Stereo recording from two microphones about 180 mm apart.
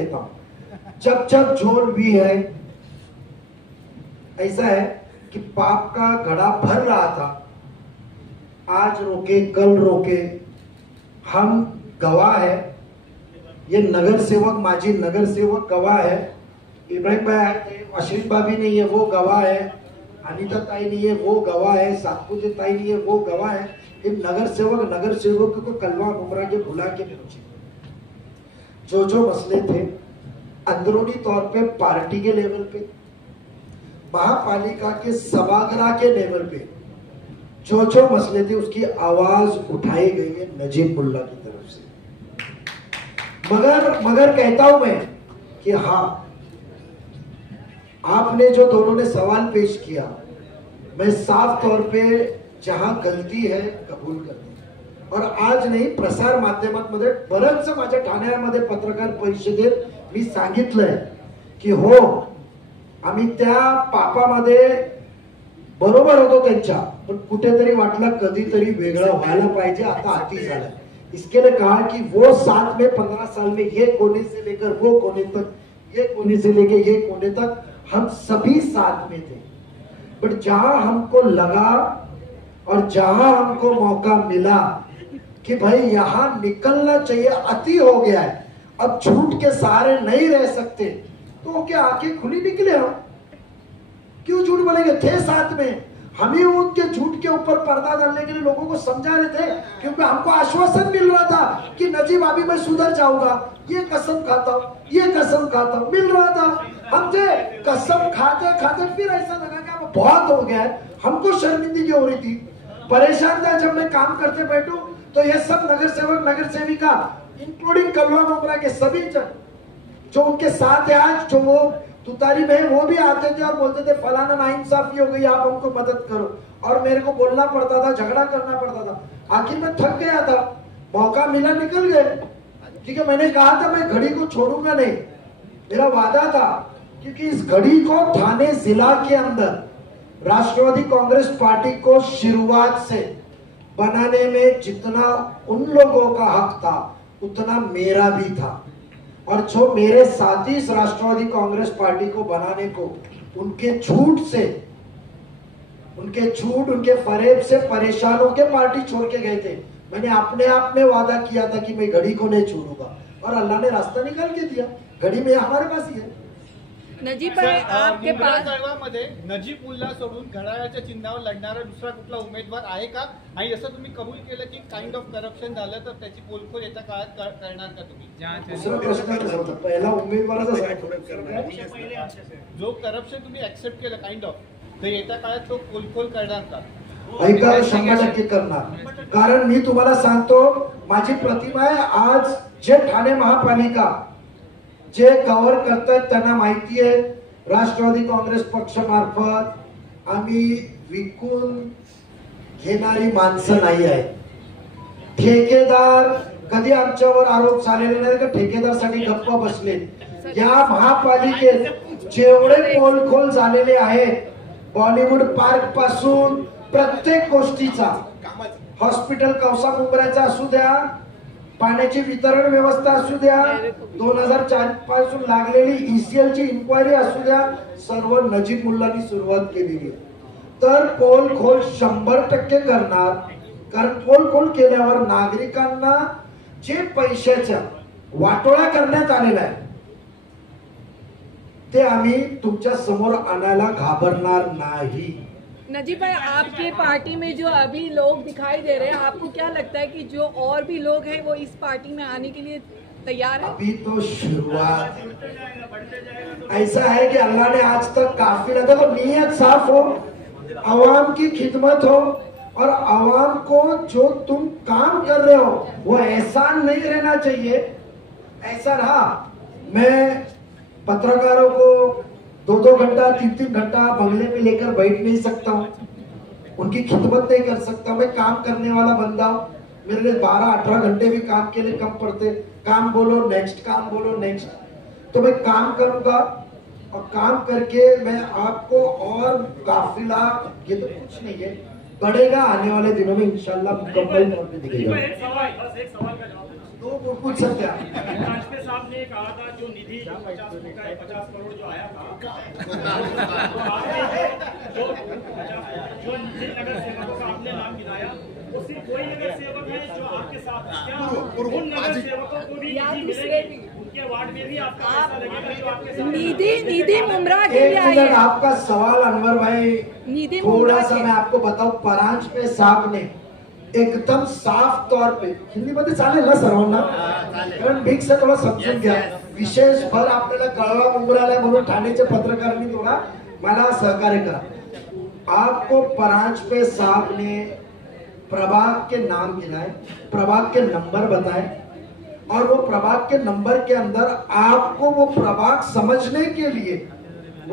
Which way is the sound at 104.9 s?
40° left (ahead or behind).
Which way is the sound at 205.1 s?
40° left (ahead or behind).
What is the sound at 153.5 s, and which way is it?
Speech, 40° left (ahead or behind).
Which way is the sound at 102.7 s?
40° left (ahead or behind).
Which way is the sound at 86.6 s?
40° left (ahead or behind).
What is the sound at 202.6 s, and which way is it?
A man's voice, 40° left (ahead or behind).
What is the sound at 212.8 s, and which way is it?
A man's voice, 40° left (ahead or behind).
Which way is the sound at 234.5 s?
40° left (ahead or behind).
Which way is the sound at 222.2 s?
40° left (ahead or behind).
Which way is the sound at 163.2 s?
40° left (ahead or behind).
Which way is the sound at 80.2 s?
40° left (ahead or behind).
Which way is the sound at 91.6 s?
40° left (ahead or behind).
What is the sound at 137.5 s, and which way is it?
A man's voice, 40° left (ahead or behind).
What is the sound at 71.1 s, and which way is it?
A man's voice, 40° left (ahead or behind).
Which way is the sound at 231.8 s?
40° left (ahead or behind).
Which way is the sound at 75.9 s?
40° left (ahead or behind).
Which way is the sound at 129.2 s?
40° left (ahead or behind).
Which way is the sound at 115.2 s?
40° left (ahead or behind).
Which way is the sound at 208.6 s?
40° left (ahead or behind).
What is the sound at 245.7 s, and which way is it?
A woman's voice, 55° right (ahead or behind).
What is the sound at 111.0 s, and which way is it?
A man's voice, 40° left (ahead or behind).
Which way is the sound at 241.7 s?
40° left (ahead or behind).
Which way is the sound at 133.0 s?
40° left (ahead or behind).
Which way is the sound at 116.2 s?
40° left (ahead or behind).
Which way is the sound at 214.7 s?
40° left (ahead or behind).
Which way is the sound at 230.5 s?
40° left (ahead or behind).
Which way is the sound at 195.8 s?
40° left (ahead or behind).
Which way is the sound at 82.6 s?
40° left (ahead or behind).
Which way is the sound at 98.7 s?
40° left (ahead or behind).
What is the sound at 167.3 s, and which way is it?
Speech, 25° left (ahead or behind).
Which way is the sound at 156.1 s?
40° left (ahead or behind).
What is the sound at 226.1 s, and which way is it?
A man's voice, 35° left (ahead or behind).